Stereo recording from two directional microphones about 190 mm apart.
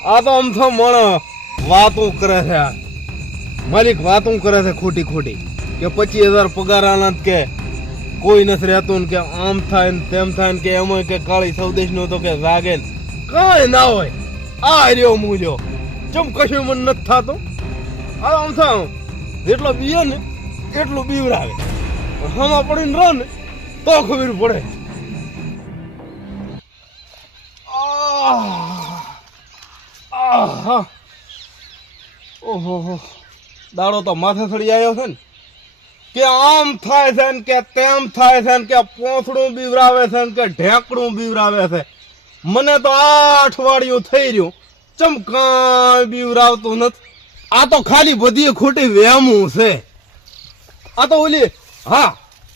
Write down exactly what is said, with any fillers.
આ તો આમ તો મણ વાતો કરે છે, માલિક વાતો કરે છે ખોટી ખોટી કે પચીસ હજાર પગાર આનંદ કે કોઈ નથી રહેતું કે આમ થાય ને તેમ થાય કે એમાં કે કાળી સૌદેશ નો તો કે જાગે ને કઈ ના હોય. આ રહ્યો મૂલ્યો ચમ કશું મન નથી થતું. આ આમ થાય જેટલો પીએ ને એટલું બીવરાવે, હમા પડીને રહો ને તો ખબર પડે. ઓહો દાડો તો માથે ચડી આવ્યો છે ને કે આમ થાય છે ને કે તેમ થાય છે ને કે પોથડું બીવરાવે છે ને કે ઢેકડું બીવરાવે છે. મને તો આ અઠવાડિયું થઈ રહ્યું ચમ કાંઈ બીવરાવતું નથી. આ તો ખાલી બધી ખોટી વેમું છે. આ તો ઓલી હા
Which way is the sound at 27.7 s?
35° left (ahead or behind).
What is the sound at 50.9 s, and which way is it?
Speech, 25° left (ahead or behind).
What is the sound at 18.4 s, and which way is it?
A man's voice, 25° left (ahead or behind).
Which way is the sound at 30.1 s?
25° left (ahead or behind).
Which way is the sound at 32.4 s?
25° left (ahead or behind).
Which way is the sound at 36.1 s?
30° left (ahead or behind).